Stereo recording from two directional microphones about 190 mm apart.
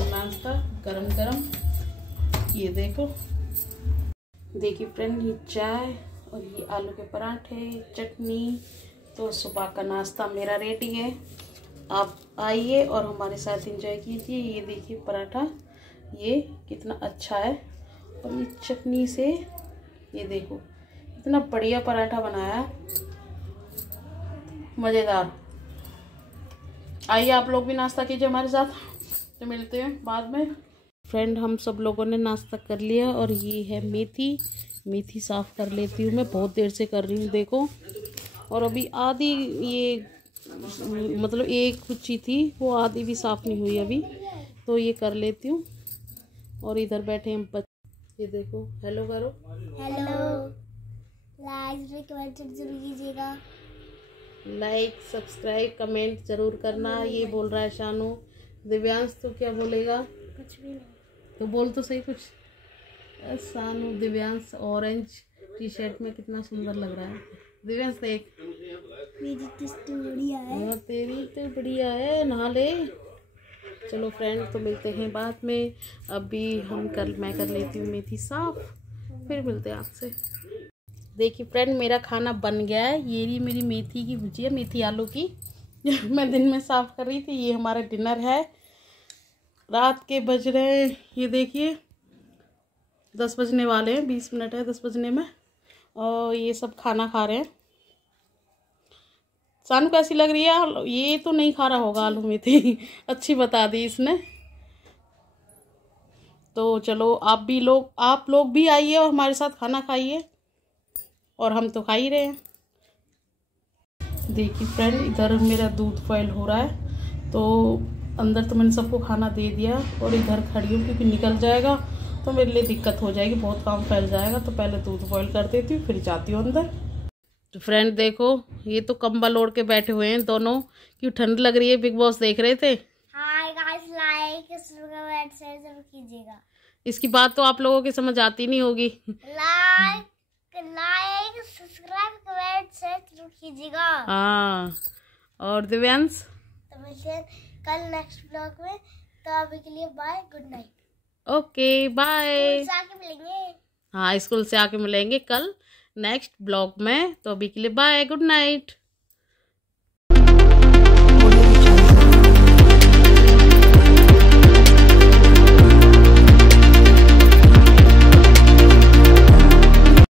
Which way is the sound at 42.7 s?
5° right (ahead or behind).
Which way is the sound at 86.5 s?
5° right (ahead or behind).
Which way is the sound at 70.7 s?
40° left (ahead or behind).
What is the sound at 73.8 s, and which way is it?
Speech, 30° left (ahead or behind).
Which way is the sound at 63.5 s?
40° left (ahead or behind).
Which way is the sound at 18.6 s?
Centre (ahead or behind).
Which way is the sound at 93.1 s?
Centre (ahead or behind).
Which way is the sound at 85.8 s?
20° left (ahead or behind).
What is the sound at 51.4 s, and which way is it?
Child singing, 20° left (ahead or behind).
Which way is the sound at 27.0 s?
Centre (ahead or behind).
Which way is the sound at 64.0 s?
50° left (ahead or behind).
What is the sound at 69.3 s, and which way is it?
Speech, 30° left (ahead or behind).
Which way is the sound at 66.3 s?
45° left (ahead or behind).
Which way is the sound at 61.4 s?
45° left (ahead or behind).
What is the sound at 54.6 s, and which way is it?
A woman's voice, 40° left (ahead or behind).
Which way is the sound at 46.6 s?
5° right (ahead or behind).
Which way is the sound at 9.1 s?
Centre (ahead or behind).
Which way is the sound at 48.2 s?
40° left (ahead or behind).